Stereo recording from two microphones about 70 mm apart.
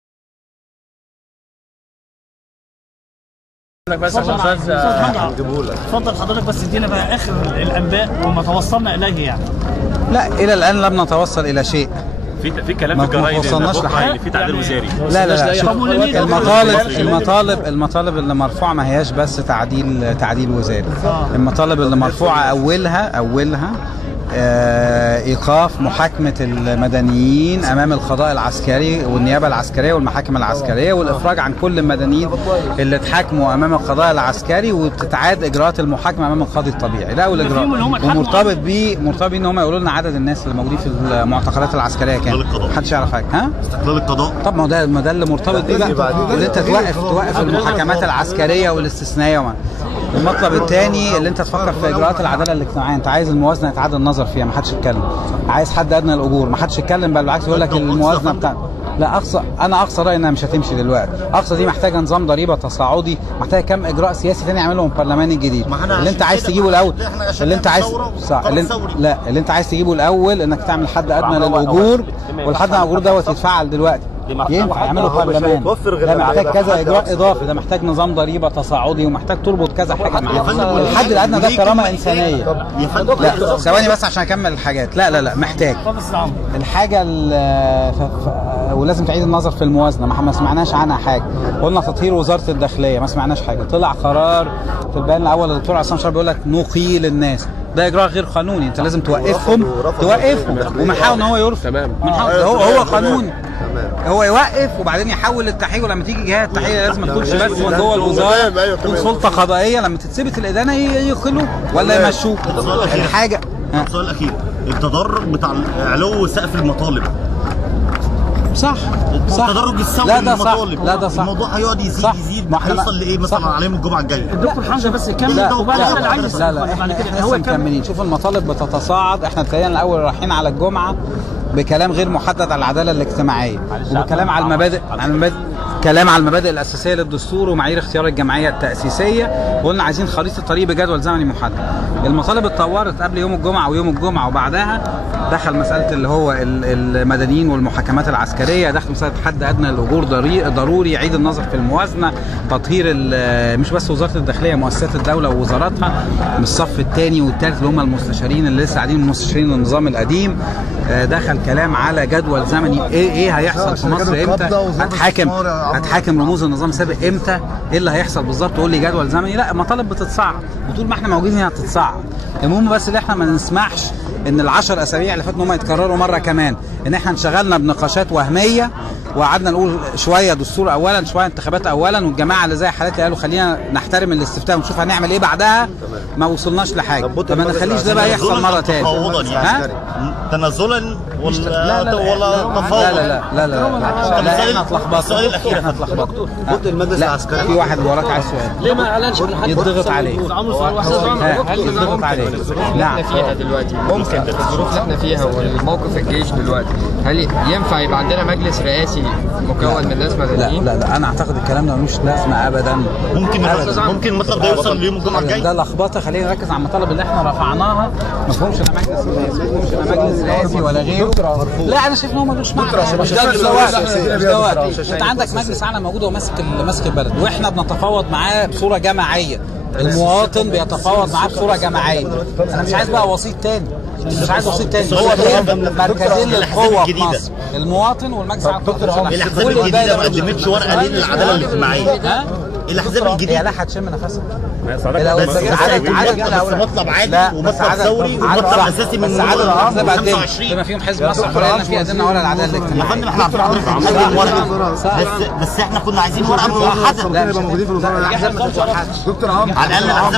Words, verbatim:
بس عشان استاذ هنجيبه لك. اتفضل حضرتك بس ادينا بقى اخر الانباء وما توصلنا اليه يعني. لا الى الان لم نتوصل الى شيء. في في كلام في الجرايد ما وصلناش لحاجه في تعديل وزاري. لا لا لا المطالب المطالب المطالب اللي مرفوعه ما هياش بس تعديل تعديل وزاري. المطالب اللي مرفوعه اولها اولها آه ايقاف محاكمه المدنيين امام القضاء العسكري والنيابه العسكريه والمحاكم العسكريه والافراج عن كل المدنيين اللي اتحاكموا امام القضاء العسكري وتتعاد اجراءات المحاكمه امام القاضي الطبيعي. ده اول اجراء ومرتبط بيه مرتبط ان هم يقولوا لنا عدد الناس اللي موجودين في المعتقلات العسكريه كام. محدش يعرف حاجه. ها استقلال القضاء. طب ما هو ده ما ده اللي مرتبط بيه بقى اللي انت توقف توقف المحاكمات العسكريه والاستثنائيه. المطلب الثاني اللي انت تفكر في اجراءات العداله الاجتماعيه. انت عايز الموازنه يتعاد النظر فيها ما حدش يتكلم. عايز حد ادنى الاجور ما حدش يتكلم بل بالعكس يقول لك الموازنه بتاعتك. لا اقصى انا اقصى رايي انها مش هتمشي دلوقتي. اقصى دي محتاجه نظام ضريبه تصاعدي محتاجه كام اجراء سياسي ثاني يعملهم البرلمان الجديد. اللي انت عايز تجيبه الاول اللي انت عايز صح اللي انت لا اللي انت عايز تجيبه الاول انك تعمل حد ادنى للاجور والحد ادنى الاجور دوت يتفعل دلوقتي. ينفع يعملوا برلمان. ده محتاج كذا اجراء اضافي. ده محتاج نظام ضريبه تصاعدي ومحتاج تربط كذا حاجه معاه. الحد الادنى ده كرامه انسانيه. لا ثواني بس عشان اكمل الحاجات. لا لا لا محتاج الحاجه ولازم تعيد النظر في الموازنه. ما سمعناش عنها حاجه. قلنا تطهير وزاره الداخليه ما سمعناش حاجه. طلع قرار في البيان الاول الدكتور عصام شرف بيقول لك نقيل الناس. ده اجراء غير قانوني. انت لازم توقفهم توقفهم ومحاول ان هو يرفض. تمام هو هو قانوني. هو يوقف وبعدين يحول للتحقيق. ولما تيجي جهه التحقيق لازم ما تكونش بس من جوه الوزاره تكون سلطه قضائيه. لما تتثبت الادانه يخلوا ولا يمشوه. الحاجه السؤال الاخير التدرج بتاع علو سقف المطالب صح صح التدرج السوي للمطالب. لا ده صح. الموضوع هيقعد يزيد يزيد هيوصل لايه مثلا على يوم الجمعه الجايه. الدكتور حمزه بس يكمل وبعد كده عايز لا لا احنا لسه مكملين. شوف المطالب بتتصاعد. احنا ابتدينا الاول رايحين على الجمعه بكلام غير محدد على العداله الاجتماعيه وبكلام على المبادئ على المبادئ كلام على المبادئ الاساسيه للدستور ومعايير اختيار الجمعيه التاسيسيه. وقلنا عايزين خريطه طريق بجدول زمني محدد. المطالب اتطورت قبل يوم الجمعه ويوم الجمعه وبعدها دخل مساله اللي هو المدنيين والمحاكمات العسكريه. دخل مساله حد ادنى للاجور ضروري. عيد النظر في الموازنه. تطهير مش بس وزاره الداخليه مؤسسات الدوله ووزاراتها من الصف الثاني والثالث اللي هم المستشارين اللي لسه قاعدين مستشارين النظام القديم. دخل كلام على جدول زمني ايه ايه هيحصل في مصر امتى. هتحاكم هتحاكم رموز النظام السابق امتى. ايه اللي هيحصل بالظبط. تقول لي جدول زمني. لا مطالب بتتصاعد وطول ما احنا موجودين هي هتتصاعد. المهم بس اللي احنا ما نسمحش ان العشر اسابيع اللي فاتوا هم يتكرروا مره كمان. ان احنا انشغلنا بنقاشات وهميه وقعدنا نقول شويه دستور اولا شويه انتخابات اولا والجماعه اللي زي حالاتي قالوا خلينا نحترم الاستفتاء ونشوف هنعمل ايه بعدها. ما وصلناش لحاجه. طب ما نخليش ده بقى يحصل مره ثانيه. ها تنازلا ولا لا لا ولا تفاوض. لا لا لا لا لا لا احنا اتلخبطنا. السؤال الاخير احنا اتلخبطنا. قلت المجلس العسكري في واحد وراك عايز سؤال. ليه ما اعلنش عن حد يضغط عليه؟ يضغط عليه. نعم فيها دلوقتي ممكن الظروف اللي احنا فيها والموقف الجيش دلوقتي هل ينفع يبقى عندنا مجلس رئاسي مكون من ناس مدنيين؟ لا لا لا انا اعتقد الكلام ده ملوش لازمه ابدا. ممكن أبداً. ممكن المطلب ده يوصل ليوم الجمعه الجاي. ده لخبطه. خلينا نركز على المطالب اللي احنا رفعناها. ما فهمش انا مجلس رئاسي ما فهمش انا مجلس رئاسي ولا غيره. لا انا شايف ان هو ملوش معنى. مش ده الوقت. انت عندك مجلس اعلى موجود وماسك ماسك البلد واحنا بنتفاوض معاه بصوره جماعيه. المواطن بيتفاوض معاه بصوره جماعيه. انا مش عايز بقى وسيط تاني. مش عايز وسيط تاني. هو دول مركزين للقوه في مصر. المواطن والمجلس العسكري. الاحزاب الجديده ما قدمتش ورقه للعداله الاجتماعيه. الاحزاب الجديده هي لا هتشم نفسها. بس مطلب عادي ومطلب ثوري ومطلب اساسي من عدد الاحزاب خمسة وعشرين بما فيهم حزب مصر الحريه في قدمنا ورقه العداله الاجتماعيه. يا فندم احنا عارفين ورقه بس بس احنا كنا عايزين ورقه موحده. لا موجودين في الوزاره. دكتور عمرو على الاقل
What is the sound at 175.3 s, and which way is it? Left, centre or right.
A man's voice, left.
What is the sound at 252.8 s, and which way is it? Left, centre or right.
Speech, centre.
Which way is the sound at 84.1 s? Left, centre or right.
Left.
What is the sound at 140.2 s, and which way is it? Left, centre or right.
A man's voice, centre.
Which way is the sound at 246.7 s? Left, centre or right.
Left.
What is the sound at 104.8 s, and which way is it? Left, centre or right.
Speech, right.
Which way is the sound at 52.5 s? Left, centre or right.
Left.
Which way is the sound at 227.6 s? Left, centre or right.
Left.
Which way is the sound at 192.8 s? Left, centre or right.
Left.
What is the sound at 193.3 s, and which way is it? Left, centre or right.
A man's voice, centre.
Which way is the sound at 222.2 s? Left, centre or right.
Left.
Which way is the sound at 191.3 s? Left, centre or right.
Centre.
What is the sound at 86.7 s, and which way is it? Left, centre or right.
Speech, left.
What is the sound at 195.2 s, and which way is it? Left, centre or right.
A man's voice, centre.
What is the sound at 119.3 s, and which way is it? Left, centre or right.
Speech, left.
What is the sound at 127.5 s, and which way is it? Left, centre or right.
A man's voice, centre.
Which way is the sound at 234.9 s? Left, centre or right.
Centre.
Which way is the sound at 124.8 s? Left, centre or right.
Right.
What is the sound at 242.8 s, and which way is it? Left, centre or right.
Speech, left.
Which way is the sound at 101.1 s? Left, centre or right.
Right.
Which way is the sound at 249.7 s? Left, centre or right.
Centre.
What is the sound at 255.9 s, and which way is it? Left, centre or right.
Speech, left.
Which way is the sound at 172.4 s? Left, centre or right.
Left.